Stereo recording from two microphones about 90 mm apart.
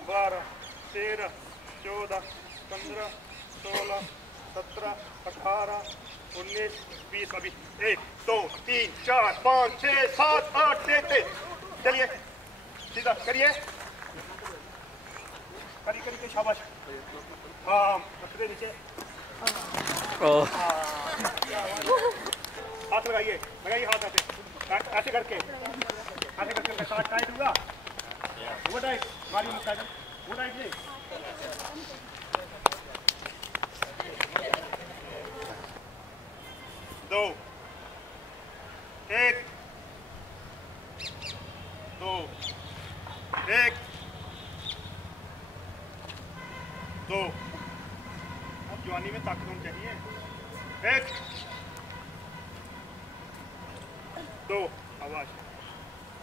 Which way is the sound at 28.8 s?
10° right (ahead or behind).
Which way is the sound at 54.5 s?
20° right (ahead or behind).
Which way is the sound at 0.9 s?
20° right (ahead or behind).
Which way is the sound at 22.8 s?
25° right (ahead or behind).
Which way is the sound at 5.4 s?
35° right (ahead or behind).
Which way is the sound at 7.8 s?
Centre (ahead or behind).